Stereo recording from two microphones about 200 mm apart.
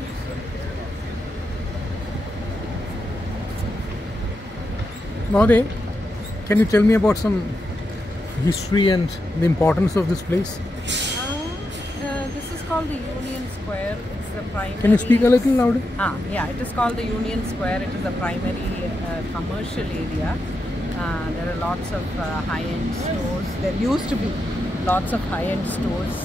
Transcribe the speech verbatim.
Mahoday, can you tell me about some history and the importance of this place? Uh, uh, this is called the Union Square. It's the primary. Can you speak a little louder? Ah, yeah, it is called the Union Square. It is the primary uh, commercial area. Uh, there are lots of uh, high-end stores. There used to be lots of high-end stores.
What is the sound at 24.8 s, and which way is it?
A woman's voice, 10° left (ahead or behind).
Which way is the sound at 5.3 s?
5° left (ahead or behind).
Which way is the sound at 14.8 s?
10° left (ahead or behind).